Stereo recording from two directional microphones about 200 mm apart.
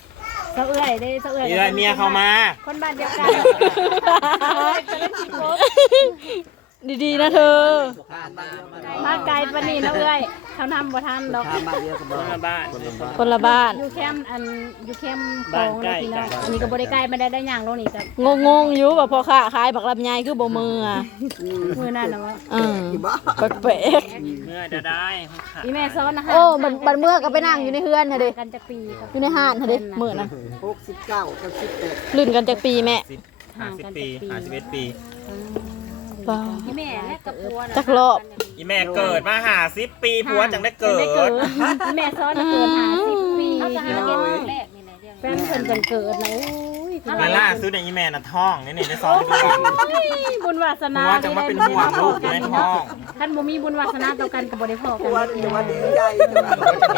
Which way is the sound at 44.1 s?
50° right (ahead or behind).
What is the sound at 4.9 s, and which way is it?
Speech, 30° right (ahead or behind).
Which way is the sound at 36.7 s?
45° right (ahead or behind).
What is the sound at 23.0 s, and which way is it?
A woman's voice, 20° right (ahead or behind).